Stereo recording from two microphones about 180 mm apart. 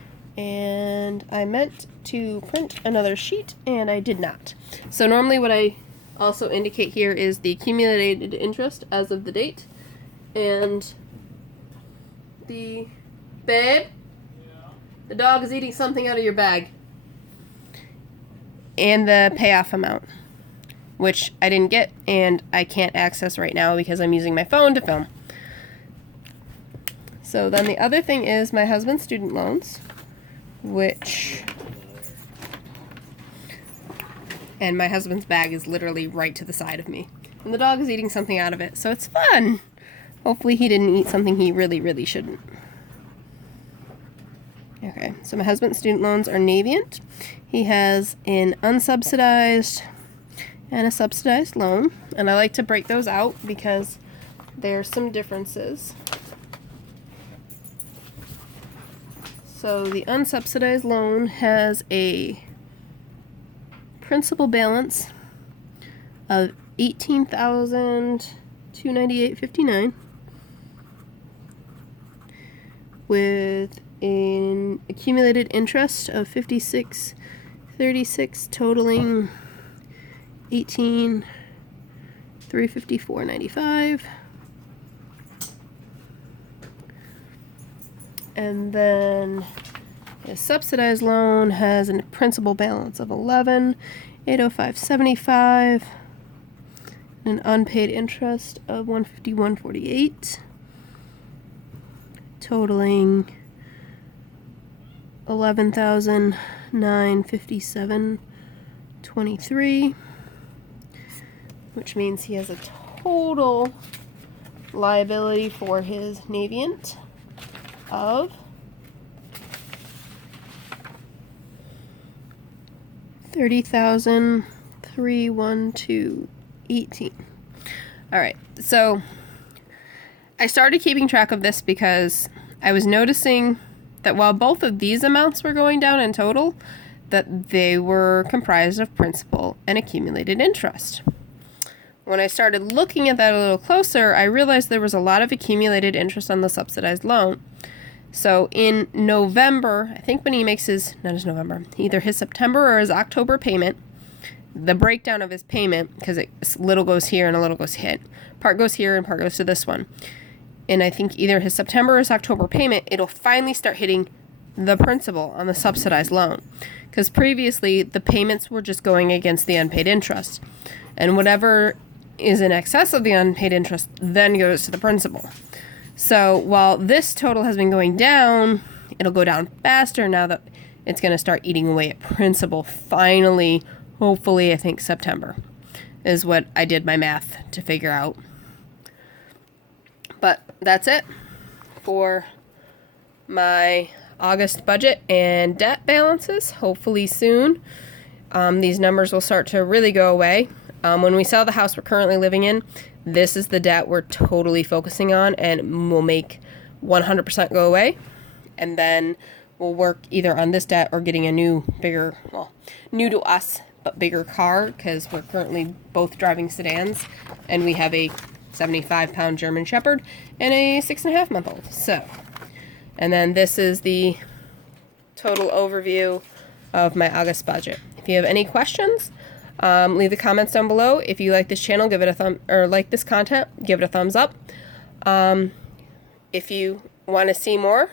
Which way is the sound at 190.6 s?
45° left (ahead or behind).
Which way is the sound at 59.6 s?
40° left (ahead or behind).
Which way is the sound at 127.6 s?
50° left (ahead or behind).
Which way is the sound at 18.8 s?
45° left (ahead or behind).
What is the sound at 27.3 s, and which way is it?
Speech, 45° left (ahead or behind).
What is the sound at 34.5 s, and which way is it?
Speech, 50° left (ahead or behind).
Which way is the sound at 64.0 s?
50° left (ahead or behind).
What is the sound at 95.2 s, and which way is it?
A woman's voice, 55° left (ahead or behind).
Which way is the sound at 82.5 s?
55° left (ahead or behind).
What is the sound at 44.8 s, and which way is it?
Speech, 50° left (ahead or behind).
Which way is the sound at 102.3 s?
55° left (ahead or behind).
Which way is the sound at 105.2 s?
55° left (ahead or behind).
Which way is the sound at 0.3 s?
40° left (ahead or behind).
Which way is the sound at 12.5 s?
60° left (ahead or behind).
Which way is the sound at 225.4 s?
45° left (ahead or behind).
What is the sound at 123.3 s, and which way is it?
Speech, 55° left (ahead or behind).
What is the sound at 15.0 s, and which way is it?
A woman's voice, 55° left (ahead or behind).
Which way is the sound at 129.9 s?
55° left (ahead or behind).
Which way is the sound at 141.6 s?
45° left (ahead or behind).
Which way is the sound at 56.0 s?
25° left (ahead or behind).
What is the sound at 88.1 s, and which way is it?
Speech, 45° left (ahead or behind).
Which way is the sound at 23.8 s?
45° left (ahead or behind).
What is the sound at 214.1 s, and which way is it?
Speech, 40° left (ahead or behind).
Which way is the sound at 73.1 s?
55° left (ahead or behind).